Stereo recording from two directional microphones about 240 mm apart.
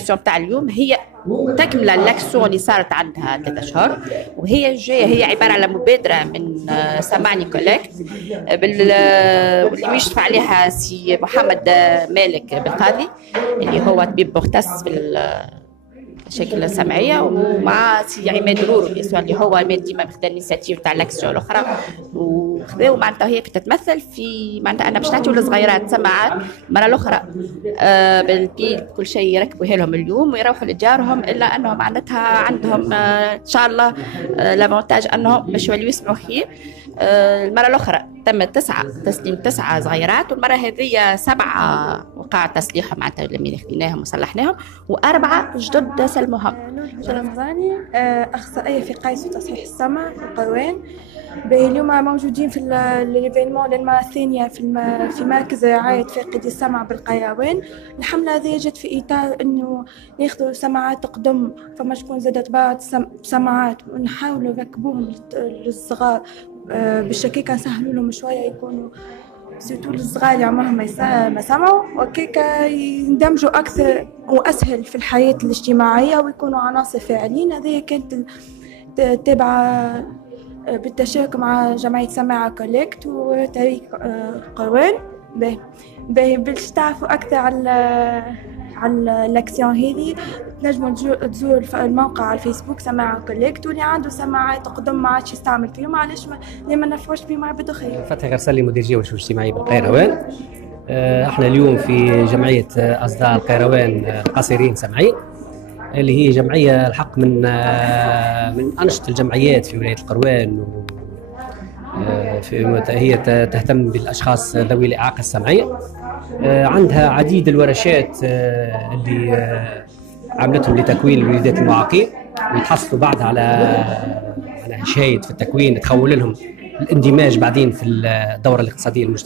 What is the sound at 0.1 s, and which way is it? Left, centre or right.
Speech, right.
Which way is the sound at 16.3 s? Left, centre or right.
Right.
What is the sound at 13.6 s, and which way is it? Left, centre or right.
Speech, right.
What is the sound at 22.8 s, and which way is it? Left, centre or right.
Speech, right.